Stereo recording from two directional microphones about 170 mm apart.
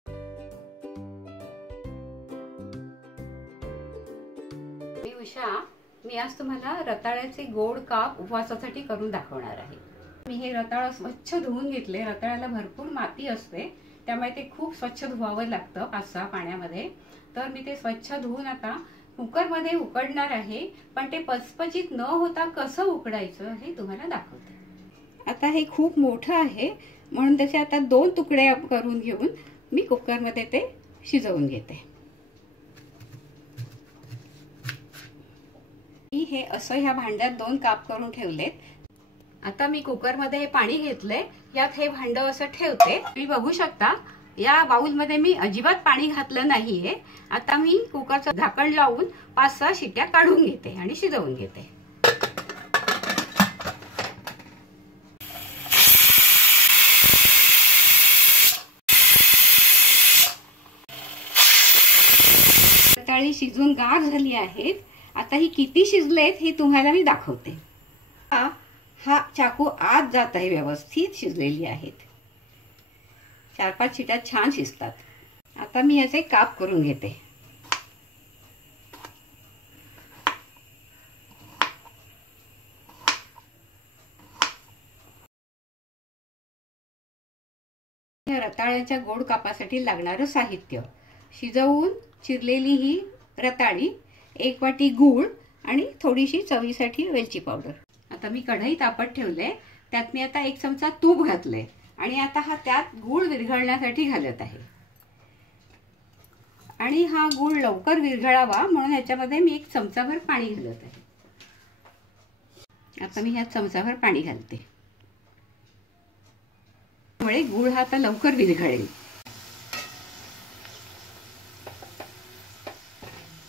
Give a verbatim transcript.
मी उषा, मी आज तुम्हाला रताळ्याचे गोड काप उपवासासाठी करून दाखवणार आहे। मी हे रताळ स्वच्छ धुवून घेतले। रताळ्याला भरपूर माती असते, त्यामुळे ते खूप स्वच्छ धुवावं लागतं पाच सहा पाण्यामध्ये। तर मी ते स्वच्छ धुवून आता कुकर मध्ये उकडणार आहे, पण ते पचपचित न होता कसं उकडायचं हे तुम्हाला दाखवते। आता हे खूप मोठं आहे म्हणून त्याचे आता दोन तुकडे करून घेऊन मी कुकर मध्ये ते शिजवून घेते। मी हे असं ह्या भांड्यात दोन काप करून ठेवलेत। आता मी कुकर मध्ये हे पाणी घेतले, यात हे भांड असं ठेवते। तुम्ही बघू शकता या बाउल मध्ये मी अजिबात पाणी घातलं नाहीये। आता मी कुकरचं झाकण लावून पाच सहा शिट्ट्या काढून घेते आणि शिजवून घेते। रताळी शिजून गार झाली आहेत। आता ही किती शिजलेत हे तुम्हाला मी दाखवते। हा हा चाकू आत जात आहे, व्यवस्थित शिजलेली आहेत। चार पाच शिट्यात छान शिजतात। आता मी याचे काप करून घेते। रताळ्याच्या गोड कापासाठी लागणारं साहित्य: शिजवून चिरलेली ही रताळी, एक वाटी गूळ आणि थोडीशी चवीसाठी वेलची पावडर। आता मी कढई तापत ठेवले, त्यात मी आता एक चमचा तूप घातले आणि आता हा त्यात गूळ विरघळण्यासाठी घालत आहे। आणि हा गूळ लवकर विरघळावा म्हणून याच्यामध्ये मी एक चमचाभर पाणी घालत आहे। आता मी ह्यात चमचाभर पाणी घालते, त्यामुळे गूळ हा आता लवकर विरघळेल।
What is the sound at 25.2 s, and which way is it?
A woman's voice, 50° left (ahead or behind).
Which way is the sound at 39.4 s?
65° left (ahead or behind).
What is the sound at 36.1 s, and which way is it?
A woman's voice, 45° left (ahead or behind).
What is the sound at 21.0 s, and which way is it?
A woman's voice, 5° left (ahead or behind).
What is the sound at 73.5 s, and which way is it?
A woman's voice, 40° left (ahead or behind).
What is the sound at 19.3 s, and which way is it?
Speech, 5° left (ahead or behind).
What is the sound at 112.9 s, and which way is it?
Speech, 50° left (ahead or behind).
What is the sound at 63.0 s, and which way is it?
A woman's voice, 45° left (ahead or behind).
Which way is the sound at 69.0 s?
40° left (ahead or behind).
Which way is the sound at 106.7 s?
55° left (ahead or behind).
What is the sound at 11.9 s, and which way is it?
Speech, centre (ahead or behind).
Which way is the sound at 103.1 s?
55° left (ahead or behind).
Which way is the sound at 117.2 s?
55° left (ahead or behind).